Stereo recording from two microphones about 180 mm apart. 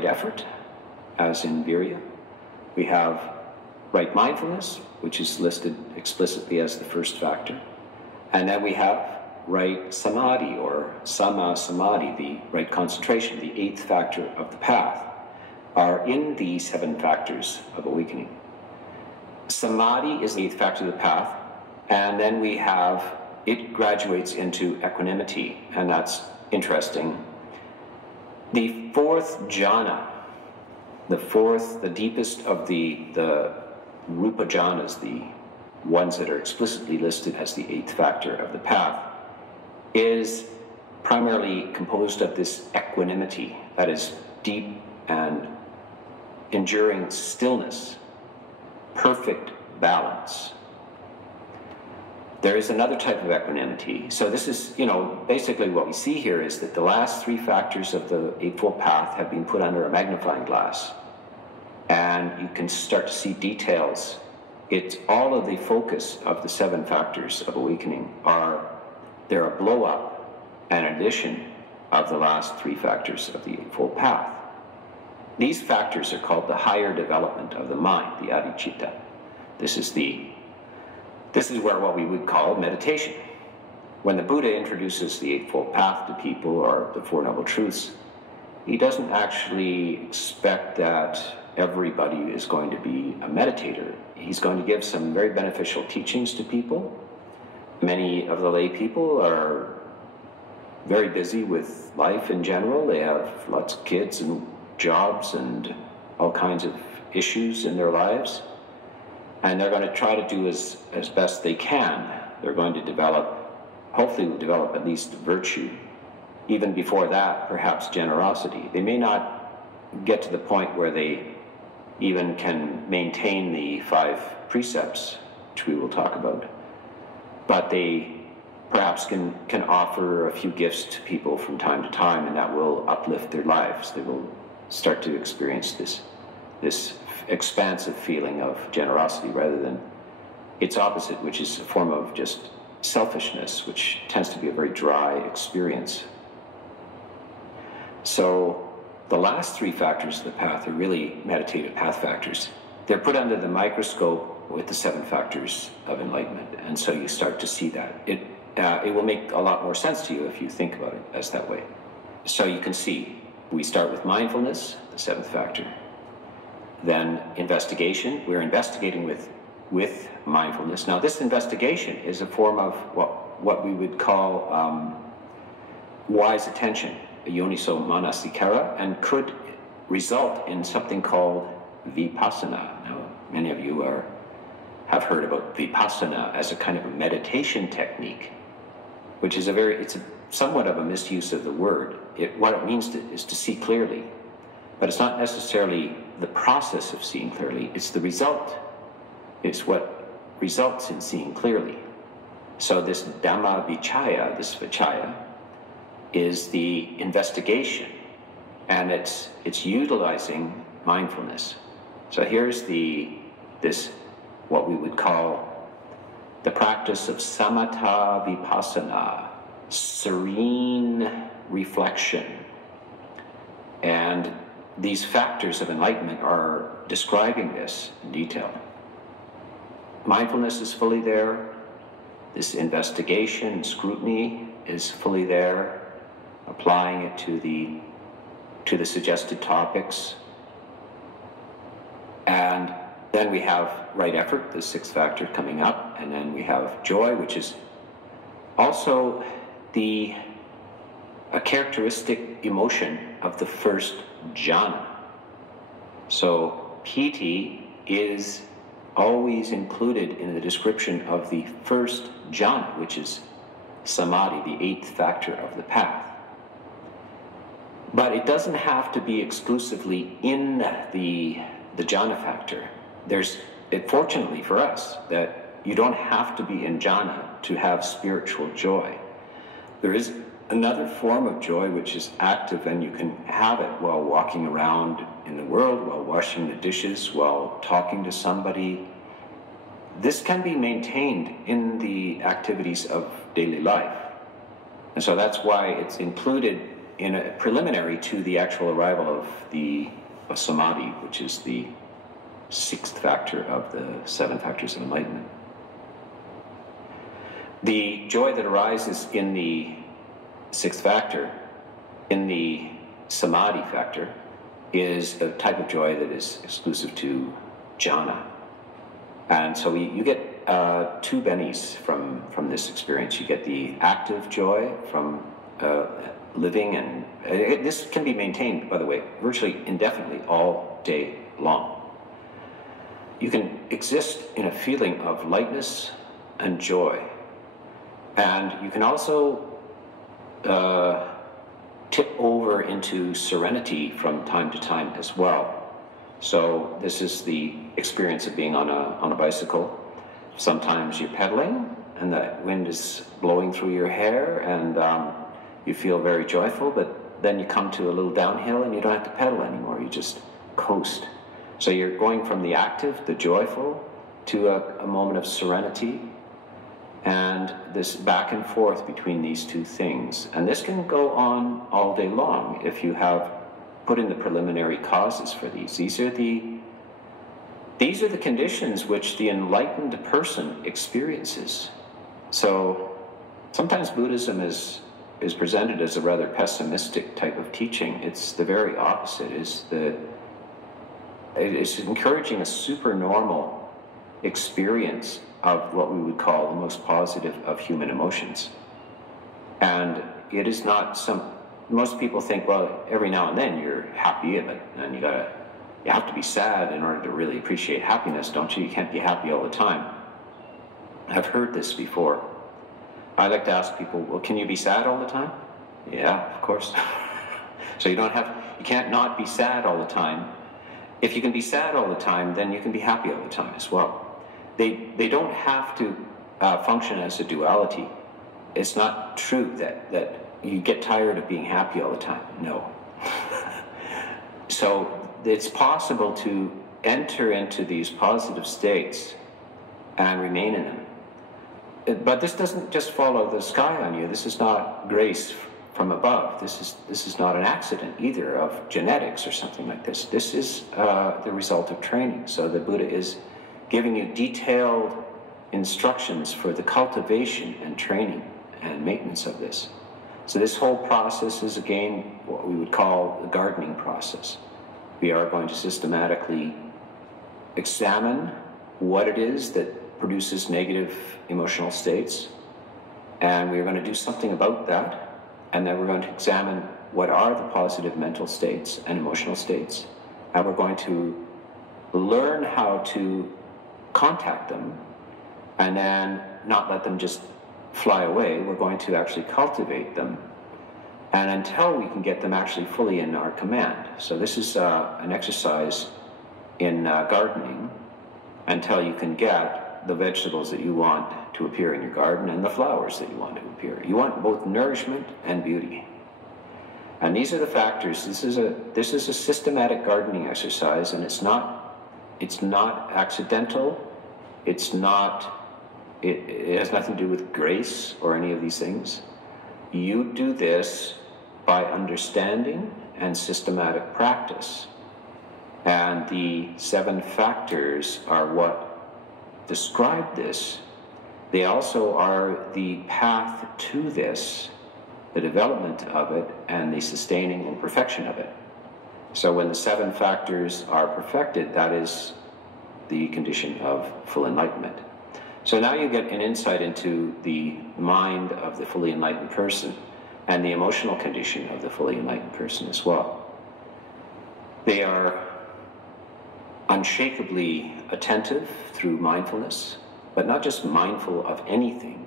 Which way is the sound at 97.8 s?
40° left (ahead or behind).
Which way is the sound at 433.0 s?
40° left (ahead or behind).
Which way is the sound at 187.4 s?
40° left (ahead or behind).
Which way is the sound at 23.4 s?
40° left (ahead or behind).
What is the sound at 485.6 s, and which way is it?
A man's voice, 40° left (ahead or behind).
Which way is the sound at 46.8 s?
40° left (ahead or behind).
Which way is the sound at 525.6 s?
40° left (ahead or behind).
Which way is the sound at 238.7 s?
40° left (ahead or behind).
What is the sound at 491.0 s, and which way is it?
A man's voice, 40° left (ahead or behind).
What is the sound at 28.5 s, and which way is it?
Speech, 40° left (ahead or behind).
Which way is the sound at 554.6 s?
40° left (ahead or behind).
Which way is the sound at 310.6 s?
40° left (ahead or behind).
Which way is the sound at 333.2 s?
40° left (ahead or behind).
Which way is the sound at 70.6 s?
40° left (ahead or behind).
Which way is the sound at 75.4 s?
40° left (ahead or behind).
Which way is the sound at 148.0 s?
40° left (ahead or behind).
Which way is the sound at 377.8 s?
40° left (ahead or behind).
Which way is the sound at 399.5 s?
40° left (ahead or behind).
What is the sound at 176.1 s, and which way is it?
A man's voice, 40° left (ahead or behind).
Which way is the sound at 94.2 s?
40° left (ahead or behind).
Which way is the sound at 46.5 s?
40° left (ahead or behind).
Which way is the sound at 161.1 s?
40° left (ahead or behind).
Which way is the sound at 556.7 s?
40° left (ahead or behind).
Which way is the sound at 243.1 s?
40° left (ahead or behind).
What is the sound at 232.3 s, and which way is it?
Speech, 40° left (ahead or behind).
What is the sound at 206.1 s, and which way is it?
Speech, 40° left (ahead or behind).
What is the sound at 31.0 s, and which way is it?
Speech, 40° left (ahead or behind).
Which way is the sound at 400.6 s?
40° left (ahead or behind).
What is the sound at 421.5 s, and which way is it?
Speech, 40° left (ahead or behind).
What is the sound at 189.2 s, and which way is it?
Speech, 40° left (ahead or behind).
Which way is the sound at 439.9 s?
40° left (ahead or behind).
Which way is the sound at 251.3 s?
40° left (ahead or behind).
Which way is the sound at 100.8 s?
40° left (ahead or behind).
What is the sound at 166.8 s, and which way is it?
A man's voice, 40° left (ahead or behind).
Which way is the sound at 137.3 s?
40° left (ahead or behind).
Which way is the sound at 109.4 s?
40° left (ahead or behind).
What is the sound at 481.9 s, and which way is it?
A man's voice, 40° left (ahead or behind).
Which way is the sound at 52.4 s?
40° left (ahead or behind).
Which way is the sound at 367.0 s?
40° left (ahead or behind).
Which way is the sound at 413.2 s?
40° left (ahead or behind).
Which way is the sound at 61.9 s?
40° left (ahead or behind).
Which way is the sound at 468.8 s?
40° left (ahead or behind).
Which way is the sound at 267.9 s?
40° left (ahead or behind).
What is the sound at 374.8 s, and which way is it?
Speech, 40° left (ahead or behind).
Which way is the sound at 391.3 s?
40° left (ahead or behind).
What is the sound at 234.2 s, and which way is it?
A man's voice, 40° left (ahead or behind).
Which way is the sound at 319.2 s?
40° left (ahead or behind).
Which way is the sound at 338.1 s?
40° left (ahead or behind).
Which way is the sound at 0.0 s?
40° left (ahead or behind).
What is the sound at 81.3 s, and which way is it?
Speech, 40° left (ahead or behind).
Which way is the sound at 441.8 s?
40° left (ahead or behind).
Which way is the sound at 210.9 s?
40° left (ahead or behind).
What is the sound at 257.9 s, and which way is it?
Speech, 40° left (ahead or behind).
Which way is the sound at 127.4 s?
40° left (ahead or behind).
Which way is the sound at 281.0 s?
40° left (ahead or behind).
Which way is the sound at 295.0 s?
40° left (ahead or behind).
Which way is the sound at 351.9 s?
40° left (ahead or behind).